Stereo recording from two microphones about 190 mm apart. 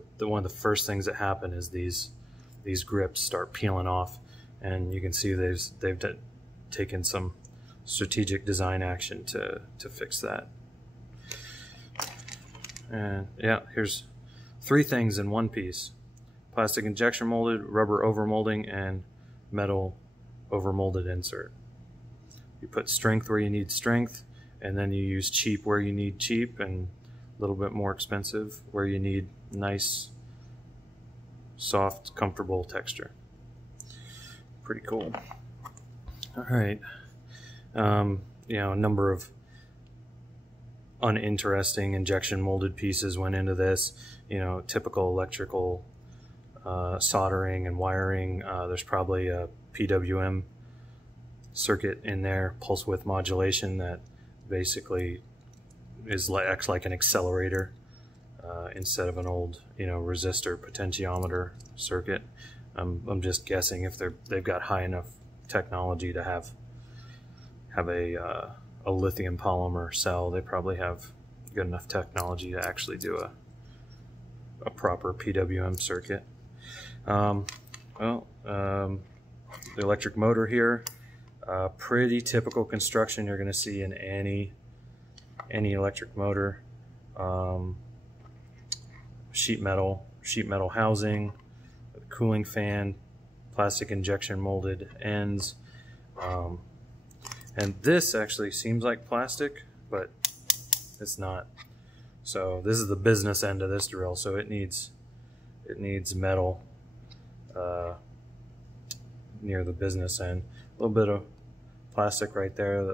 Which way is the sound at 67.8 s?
Centre (ahead or behind).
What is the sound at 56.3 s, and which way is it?
Speech, 5° right (ahead or behind).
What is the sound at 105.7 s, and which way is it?
Speech, 5° right (ahead or behind).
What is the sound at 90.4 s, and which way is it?
Speech, 10° right (ahead or behind).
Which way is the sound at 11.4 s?
5° right (ahead or behind).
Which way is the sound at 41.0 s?
5° right (ahead or behind).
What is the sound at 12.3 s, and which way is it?
Speech, centre (ahead or behind).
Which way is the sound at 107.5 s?
10° right (ahead or behind).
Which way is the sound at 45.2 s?
5° right (ahead or behind).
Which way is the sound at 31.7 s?
5° right (ahead or behind).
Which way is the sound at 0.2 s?
5° right (ahead or behind).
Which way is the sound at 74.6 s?
5° right (ahead or behind).